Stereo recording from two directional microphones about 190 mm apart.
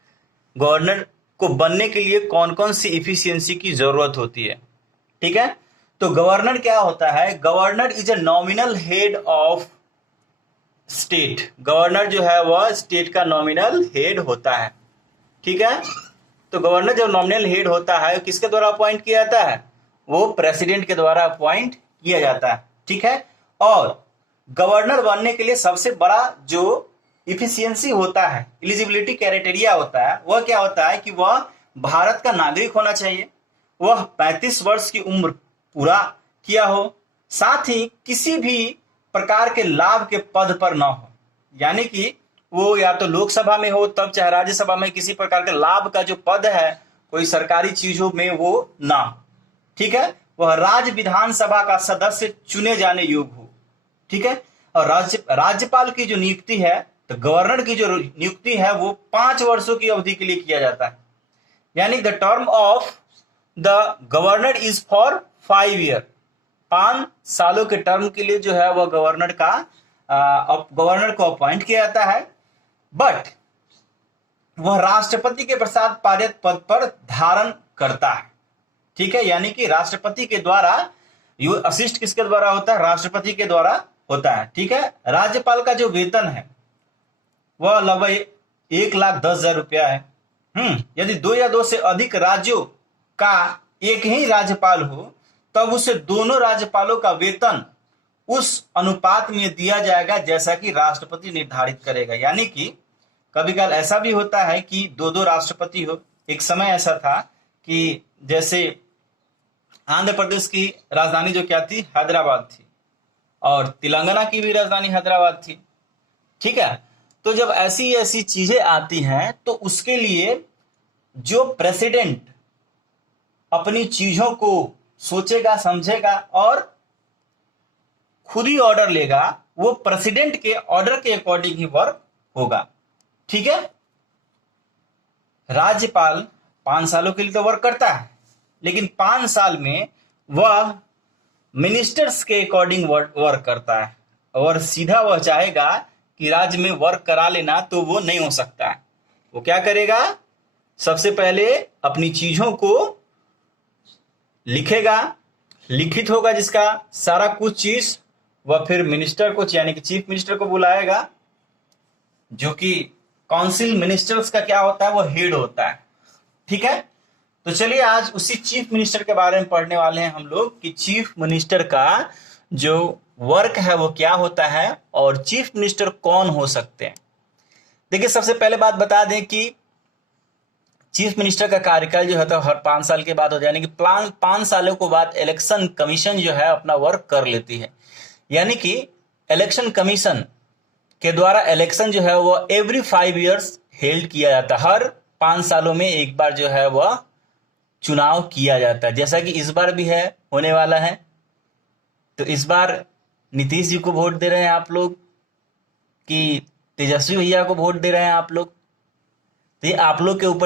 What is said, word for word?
Governor को बनने के लिए कौन कौन सी इफिशियंसी की जरूरत होती है, ठीक है। तो गवर्नर क्या होता है, governor is a nominal head of state. Governor जो है वह स्टेट का नॉमिनल हेड होता है, ठीक है। तो गवर्नर जब नॉमिनल हेड होता है किसके द्वारा अपॉइंट किया जाता है, वो प्रेसिडेंट के द्वारा अपॉइंट किया जाता है, ठीक है। और गवर्नर बनने के लिए सबसे बड़ा जो इफिशियंसी होता है, एलिजिबिलिटी क्राइटेरिया होता है, वह क्या होता है कि वह भारत का नागरिक होना चाहिए, वह पैंतीस वर्ष की उम्र पूरा किया हो, साथ ही किसी भी प्रकार के लाभ के पद पर ना हो, यानी कि वो या तो लोकसभा में हो तब चाहे राज्यसभा में किसी प्रकार के लाभ का जो पद है कोई सरकारी चीजों में वो ना हो, ठीक है। वह राज्य विधानसभा का सदस्य चुने जाने योग्य हो, ठीक है। और राज्य राज्यपाल की जो नियुक्ति है, तो गवर्नर की जो नियुक्ति है वो पांच वर्षों की अवधि के लिए किया जाता है, यानी the term of the governor is for five year. पांच सालों के टर्म के लिए जो है वह गवर्नर का गवर्नर को अपॉइंट किया जाता है, बट वह राष्ट्रपति के प्रसाद पारित पद पर धारण करता है, ठीक है। यानी कि राष्ट्रपति के द्वारा यू असिस्ट किसके द्वारा होता है, राष्ट्रपति के द्वारा होता है, ठीक है। राज्यपाल का जो वेतन है वह लगभग एक लाख दस हजार रुपया है। हम्म यदि दो या दो से अधिक राज्यों का एक ही राज्यपाल हो तब उसे दोनों राज्यपालों का वेतन उस अनुपात में दिया जाएगा जैसा कि राष्ट्रपति निर्धारित करेगा। यानी कि कभी कभार ऐसा भी होता है कि दो दो राष्ट्रपति हो। एक समय ऐसा था कि जैसे आंध्र प्रदेश की राजधानी जो क्या थी, हैदराबाद थी, और तेलंगाना की भी राजधानी हैदराबाद थी, ठीक है। तो जब ऐसी ऐसी चीजें आती हैं तो उसके लिए जो प्रेसिडेंट अपनी चीजों को सोचेगा, समझेगा और खुद ही ऑर्डर लेगा, वो प्रेसिडेंट के ऑर्डर के अकॉर्डिंग ही वर्क होगा, ठीक है। राज्यपाल पांच सालों के लिए तो वर्क करता है, लेकिन पांच साल में वह मिनिस्टर्स के अकॉर्डिंग वर्क करता है, और सीधा वह चाहेगा कि राज्य में वर्क करा लेना तो वो नहीं हो सकता है। वो क्या करेगा, सबसे पहले अपनी चीजों को लिखेगा, लिखित होगा जिसका सारा कुछ चीज, वह फिर मिनिस्टर को यानी कि चीफ मिनिस्टर को बुलाएगा, जो कि काउंसिल मिनिस्टर्स का क्या होता है, वो हेड होता है, ठीक है। तो चलिए आज उसी चीफ मिनिस्टर के बारे में पढ़ने वाले हैं हम लोग कि चीफ मिनिस्टर का जो वर्क है वो क्या होता है और चीफ मिनिस्टर कौन हो सकते हैं। देखिए सबसे पहले बात बता दें कि चीफ मिनिस्टर का कार्यकाल जो है तो हर पांच साल के बाद हो जाए, यानी कि प्लान पांच सालों के बाद इलेक्शन कमीशन जो है अपना वर्क कर लेती है। यानी कि इलेक्शन कमीशन के द्वारा इलेक्शन जो है वो एवरी फाइव इयर्स हेल्ड किया जाता है, हर पांच सालों में एक बार जो है वह चुनाव किया जाता है, जैसा कि इस बार भी है होने वाला है। तो इस बार नीतीश जी को वोट दे रहे हैं आप लोग कि तेजस्वी भैया को वोट दे रहे हैं आप लोग, तो ये आप लोग के ऊपर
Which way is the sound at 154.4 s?
10° right (ahead or behind).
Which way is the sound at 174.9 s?
45° right (ahead or behind).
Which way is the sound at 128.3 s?
10° right (ahead or behind).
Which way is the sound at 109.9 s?
15° right (ahead or behind).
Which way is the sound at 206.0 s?
45° right (ahead or behind).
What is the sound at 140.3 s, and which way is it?
Speech, 15° right (ahead or behind).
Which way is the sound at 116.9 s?
10° right (ahead or behind).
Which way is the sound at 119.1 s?
20° right (ahead or behind).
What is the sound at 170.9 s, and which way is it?
A man's voice, 40° right (ahead or behind).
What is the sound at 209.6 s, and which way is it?
A man's voice, 40° right (ahead or behind).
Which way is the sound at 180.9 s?
40° right (ahead or behind).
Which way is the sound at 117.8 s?
15° right (ahead or behind).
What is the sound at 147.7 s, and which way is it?
Speech, 40° right (ahead or behind).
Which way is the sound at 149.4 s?
10° right (ahead or behind).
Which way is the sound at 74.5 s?
15° right (ahead or behind).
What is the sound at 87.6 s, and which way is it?
Speech, 10° right (ahead or behind).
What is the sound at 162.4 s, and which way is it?
A man's voice, 10° right (ahead or behind).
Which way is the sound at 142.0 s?
15° right (ahead or behind).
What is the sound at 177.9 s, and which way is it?
Speech, 40° right (ahead or behind).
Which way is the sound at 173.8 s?
10° right (ahead or behind).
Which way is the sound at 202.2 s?
40° right (ahead or behind).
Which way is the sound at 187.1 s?
40° right (ahead or behind).